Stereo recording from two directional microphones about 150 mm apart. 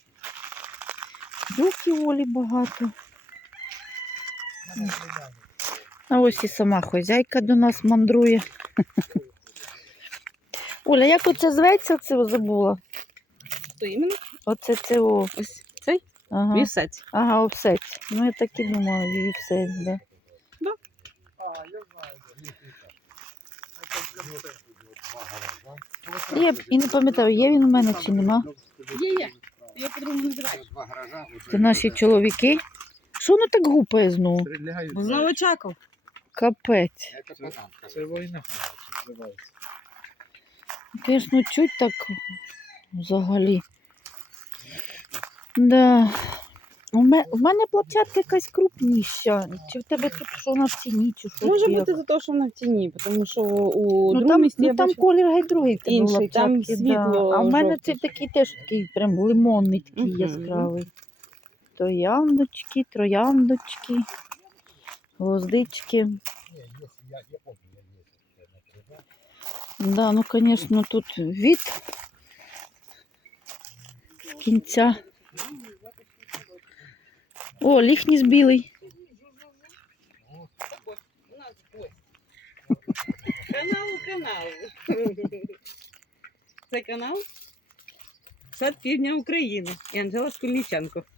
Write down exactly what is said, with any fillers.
Юки волі багато. А ось і сама хазяйка до нас мандрує. Оля, як оце зветься, це забула? Що іменно? Оце це о. Ось цей? Ага. Вівсець. Ага, овсець. Ну я так і думала, вівсець, да. Да. А, я знаю. Є, і не пам'ятаю, є він у мене чи нема? Є, є. Я по-другому називаю. Це наші чоловіки. Що воно так гупає знову? Знову очакав. Капець. Це війна називається. Звісно, чуть так взагалі. Да. У мене, у мене плапчатка якась крупніша. Чи в тебе тут що вона в тіні? Чи що? Може бути за те, що вона в тіні, тому що у ну, другому місці ну, там бачу... колір гай другий. Інший, там світло. Да. А в мене це такий теж такий прям лимонний, такий uh-huh. яскравий. Трояндочки, трояндочки, гвоздички. Да, ну, звісно, тут від кінця. О, ліхніс білий. Канал у канал. Це канал Сад Півдня України і Анжела Скульниченко.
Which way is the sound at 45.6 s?
20° left (ahead or behind).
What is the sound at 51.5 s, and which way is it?
Speech, 50° right (ahead or behind).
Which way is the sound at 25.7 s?
15° right (ahead or behind).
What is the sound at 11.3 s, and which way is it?
Speech, 30° left (ahead or behind).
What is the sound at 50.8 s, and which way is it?
Speech, 15° left (ahead or behind).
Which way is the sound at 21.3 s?
80° right.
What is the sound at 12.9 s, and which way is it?
Keys jangling, 60° right (ahead or behind).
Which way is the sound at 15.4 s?
25° right (ahead or behind).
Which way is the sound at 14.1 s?
40° right (ahead or behind).